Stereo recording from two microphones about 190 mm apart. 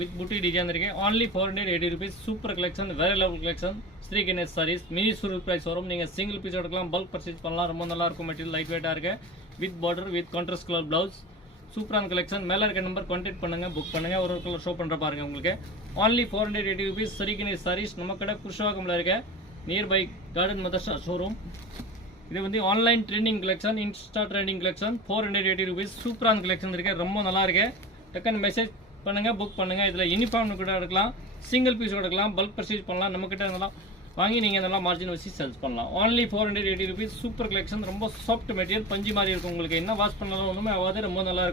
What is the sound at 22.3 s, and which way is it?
Speech, 25° left (ahead or behind).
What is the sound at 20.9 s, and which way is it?
Speech, 30° left (ahead or behind).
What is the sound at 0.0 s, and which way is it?
Speech, 25° left (ahead or behind).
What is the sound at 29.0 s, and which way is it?
Speech, 30° left (ahead or behind).